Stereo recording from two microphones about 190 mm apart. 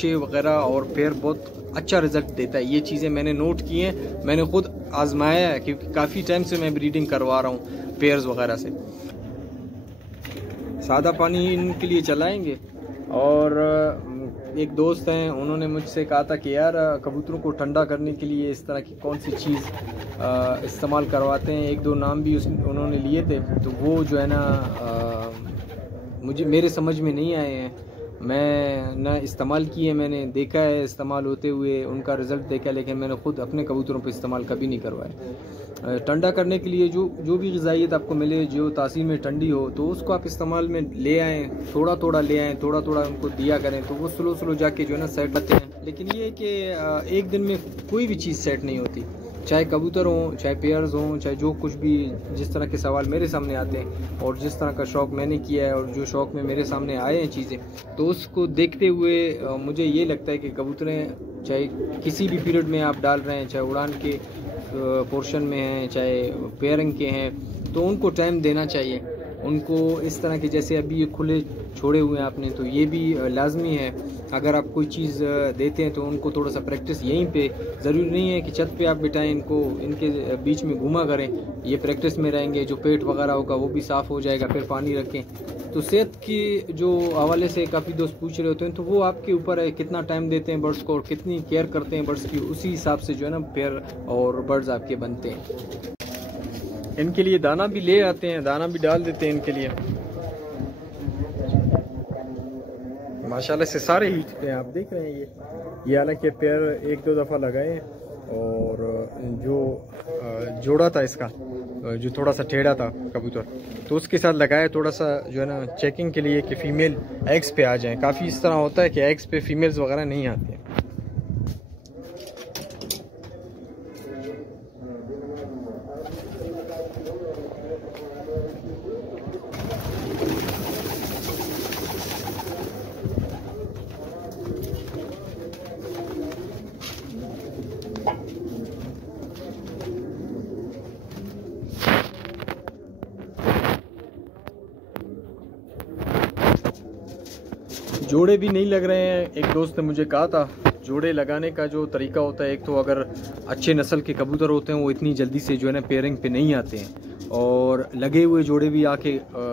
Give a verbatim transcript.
वगैरह और फेयर बहुत अच्छा रिजल्ट देता है। ये चीज़ें मैंने नोट की हैं, मैंने खुद आजमाया है क्योंकि काफ़ी टाइम से मैं ब्रीडिंग करवा रहा हूँ पेयर्स वगैरह से। सादा पानी इनके लिए चलाएंगे। और एक दोस्त हैं, उन्होंने मुझसे कहा था कि यार कबूतरों को ठंडा करने के लिए इस तरह की कौन सी चीज़ इस्तेमाल करवाते हैं। एक दो नाम भी उस उन्होंने लिए थे, तो वो जो है ना आ, मुझे मेरे समझ में नहीं आए हैं। मैं ना इस्तेमाल किए, मैंने देखा है इस्तेमाल होते हुए, उनका रिज़ल्ट देखा, लेकिन मैंने ख़ुद अपने कबूतरों पे इस्तेमाल कभी नहीं करवाया। ठंडा करने के लिए जो जो भी ग़िज़ाइयत आपको मिले, जो तासीर में ठंडी हो, तो उसको आप इस्तेमाल में ले आएँ, थोड़ा थोड़ा ले आएँ, थोड़ा थोड़ा उनको दिया करें, तो वो स्लो स्लो जाके जो है ना सेट होते हैं। लेकिन ये कि एक दिन में कोई भी चीज़ सेट नहीं होती, चाहे कबूतर हों, चाहे पेयर्स हों, चाहे जो कुछ भी, जिस तरह के सवाल मेरे सामने आते हैं और जिस तरह का शौक़ मैंने किया है और जो शौक़ में मेरे सामने आए हैं चीज़ें, तो उसको देखते हुए मुझे ये लगता है कि कबूतरें चाहे किसी भी पीरियड में आप डाल रहे हैं, चाहे उड़ान के पोर्शन में हैं, चाहे पेयरिंग के हैं, तो उनको टाइम देना चाहिए। उनको इस तरह के जैसे अभी ये खुले छोड़े हुए हैं आपने, तो ये भी लाजमी है। अगर आप कोई चीज़ देते हैं तो उनको थोड़ा सा प्रैक्टिस यहीं पे, ज़रूरी नहीं है कि छत पे आप बिठाएं इनको, इनके बीच में घुमा करें, ये प्रैक्टिस में रहेंगे। जो पेट वगैरह होगा वो भी साफ़ हो जाएगा, फिर पानी रखें। तो सेहत की जो हवाले से काफ़ी दोस्त पूछ रहे होते हैं, तो वो आपके ऊपर है, कितना टाइम देते हैं बर्ड्स को और कितनी केयर करते हैं बर्ड्स की, उसी हिसाब से जो है ना पेयर और बर्ड्स आपके बनते हैं। इनके लिए दाना भी ले आते हैं, दाना भी डाल देते हैं इनके लिए। माशाल्लाह से सारे हीट पे हैं, आप देख रहे हैं। ये ये हालांकि पेयर एक दो दफ़ा लगाए हैं, और जो जोड़ा था इसका, जो थोड़ा सा टेढ़ा था कबूतर, तो उसके साथ लगाया थोड़ा सा जो है ना चेकिंग के लिए कि फ़ीमेल एग्स पे आ जाएं। काफ़ी इस तरह होता है कि एग्स पे फीमेल्स वगैरह नहीं आती हैं। जोड़े भी नहीं लग रहे हैं। एक दोस्त ने मुझे कहा था जोड़े लगाने का जो तरीका होता है, एक तो अगर अच्छे नस्ल के कबूतर होते हैं वो इतनी जल्दी से जो है ना पेयरिंग पे नहीं आते हैं, और लगे हुए जोड़े भी आके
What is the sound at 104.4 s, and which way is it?
A man's voice, 15° left (ahead or behind).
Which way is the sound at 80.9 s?
30° left (ahead or behind).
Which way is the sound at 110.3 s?
10° left (ahead or behind).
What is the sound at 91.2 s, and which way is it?
Speech, 25° left (ahead or behind).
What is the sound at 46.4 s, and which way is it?
Speech, 30° left (ahead or behind).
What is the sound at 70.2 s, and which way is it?
A man's voice, 30° left (ahead or behind).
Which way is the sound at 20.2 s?
20° left (ahead or behind).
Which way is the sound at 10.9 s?
25° left (ahead or behind).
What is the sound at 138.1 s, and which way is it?
Bird, 45° right (ahead or behind).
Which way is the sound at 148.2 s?
Centre (ahead or behind).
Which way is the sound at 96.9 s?
10° right (ahead or behind).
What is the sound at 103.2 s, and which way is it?
A man's voice, centre (ahead or behind).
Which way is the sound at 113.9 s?
10° left (ahead or behind).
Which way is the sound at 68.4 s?
30° left (ahead or behind).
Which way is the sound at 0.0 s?
Centre (ahead or behind).